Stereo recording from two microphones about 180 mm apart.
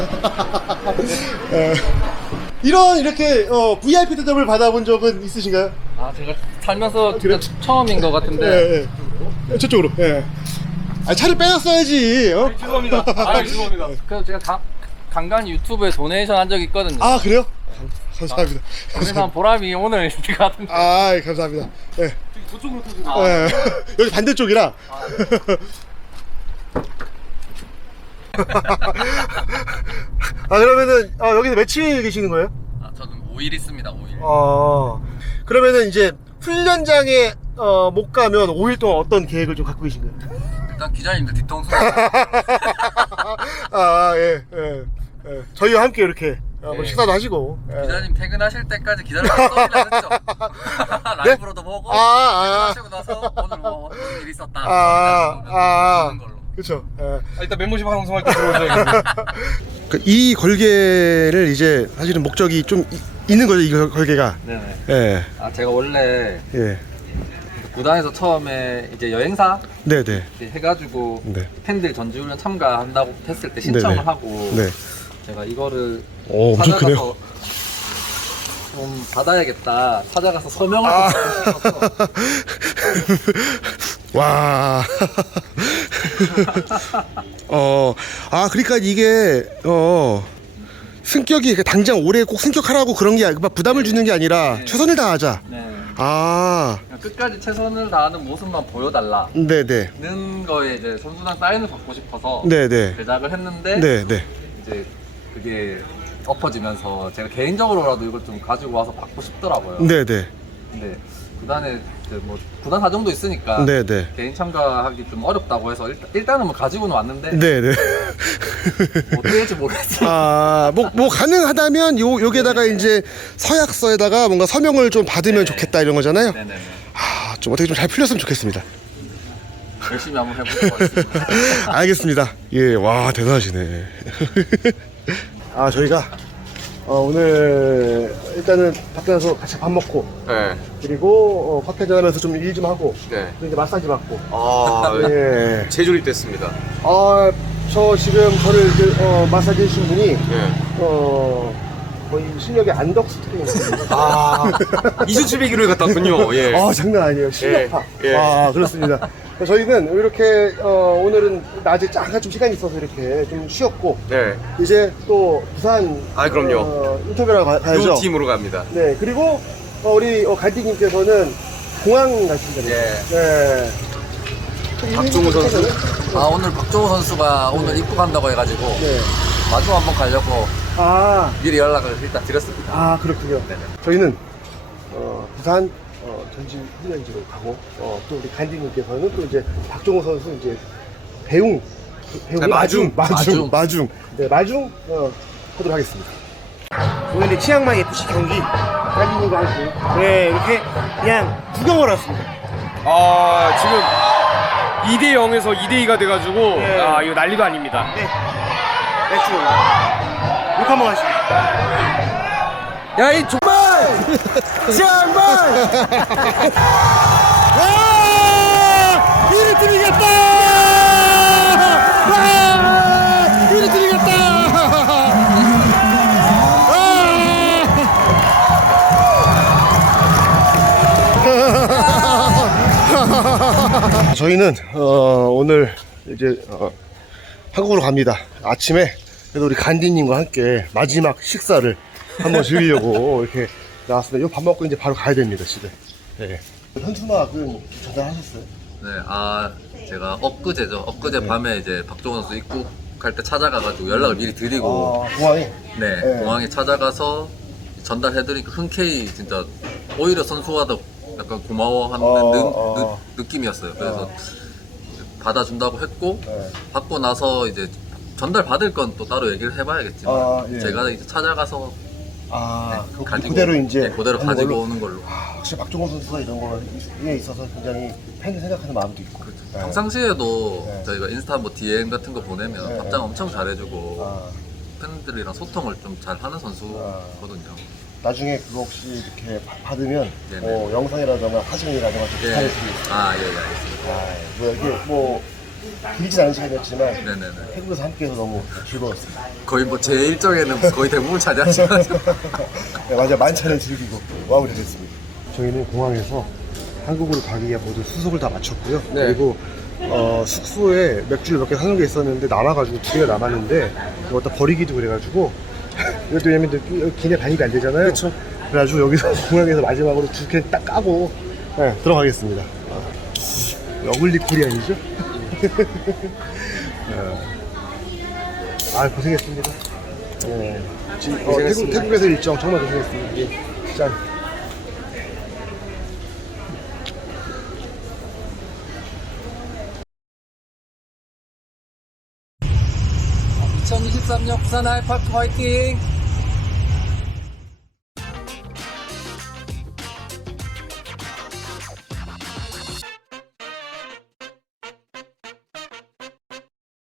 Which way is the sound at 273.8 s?
15° right (ahead or behind).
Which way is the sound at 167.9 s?
5° right (ahead or behind).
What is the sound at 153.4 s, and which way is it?
Speech, 25° left (ahead or behind).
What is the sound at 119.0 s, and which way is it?
Speech, centre (ahead or behind).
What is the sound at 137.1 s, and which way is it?
Speech, 10° right (ahead or behind).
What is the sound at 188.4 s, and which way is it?
Speech, 10° right (ahead or behind).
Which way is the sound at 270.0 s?
15° left (ahead or behind).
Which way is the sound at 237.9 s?
Centre (ahead or behind).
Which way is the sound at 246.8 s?
15° left (ahead or behind).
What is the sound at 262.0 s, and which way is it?
Speech, 20° left (ahead or behind).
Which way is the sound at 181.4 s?
20° left (ahead or behind).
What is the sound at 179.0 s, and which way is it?
Vehicle, 25° left (ahead or behind).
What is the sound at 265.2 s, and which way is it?
Speech, 20° right (ahead or behind).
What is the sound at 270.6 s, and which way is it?
Speech, 15° right (ahead or behind).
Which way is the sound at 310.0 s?
Centre (ahead or behind).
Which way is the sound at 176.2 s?
20° left (ahead or behind).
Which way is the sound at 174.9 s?
5° right (ahead or behind).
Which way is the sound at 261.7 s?
15° right (ahead or behind).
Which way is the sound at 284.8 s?
20° right (ahead or behind).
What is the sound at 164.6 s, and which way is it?
Speech, 15° right (ahead or behind).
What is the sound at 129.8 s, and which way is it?
Speech, 5° left (ahead or behind).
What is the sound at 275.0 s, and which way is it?
Speech, 15° left (ahead or behind).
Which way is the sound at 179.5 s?
20° left (ahead or behind).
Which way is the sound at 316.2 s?
Centre (ahead or behind).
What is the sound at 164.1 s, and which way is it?
Speech, centre (ahead or behind).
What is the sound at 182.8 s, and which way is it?
Speech, 20° right (ahead or behind).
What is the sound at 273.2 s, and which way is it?
Speech, 15° left (ahead or behind).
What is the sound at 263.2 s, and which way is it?
Speech, 20° right (ahead or behind).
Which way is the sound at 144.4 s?
5° right (ahead or behind).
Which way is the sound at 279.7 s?
20° right (ahead or behind).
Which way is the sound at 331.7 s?
5° right (ahead or behind).